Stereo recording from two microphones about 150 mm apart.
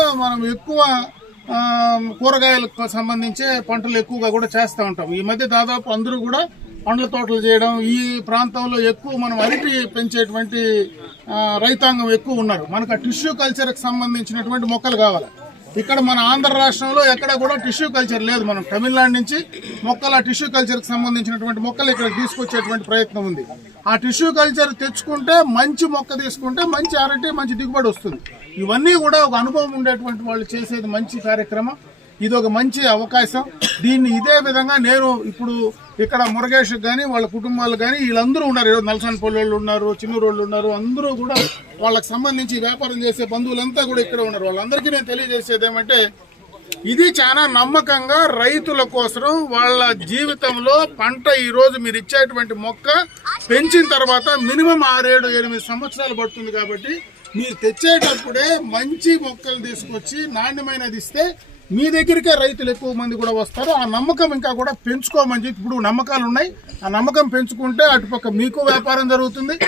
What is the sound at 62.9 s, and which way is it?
Speech, 35° left (ahead or behind).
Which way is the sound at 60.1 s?
90° left.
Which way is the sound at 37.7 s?
15° left (ahead or behind).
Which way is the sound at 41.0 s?
20° left (ahead or behind).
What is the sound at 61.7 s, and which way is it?
A man's voice, 55° left (ahead or behind).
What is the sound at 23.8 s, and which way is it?
A man's voice, 25° right (ahead or behind).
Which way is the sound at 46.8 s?
35° left (ahead or behind).